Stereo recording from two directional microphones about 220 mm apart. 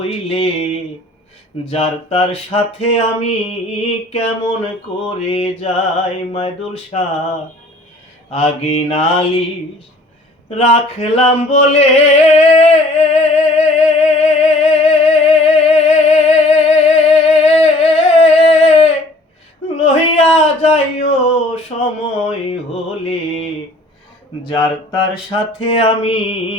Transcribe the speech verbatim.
হইলে যার তার সাথে আমি কেমন করে যাই মাইদুল শাহ আগে নালিশ রাখলাম বলে লইয়া যাইও সময় হলে যার তার সাথে আমি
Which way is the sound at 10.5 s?
25° left (ahead or behind).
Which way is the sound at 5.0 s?
25° left (ahead or behind).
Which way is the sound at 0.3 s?
25° left (ahead or behind).